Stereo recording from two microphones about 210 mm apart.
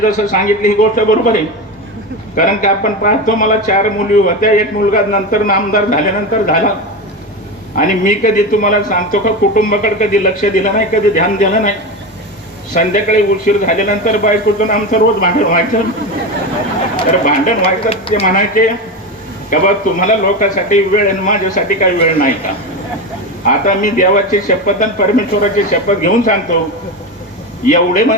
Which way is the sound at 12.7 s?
35° left (ahead or behind).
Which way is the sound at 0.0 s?
40° left (ahead or behind).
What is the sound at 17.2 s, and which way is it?
A man's voice, 35° left (ahead or behind).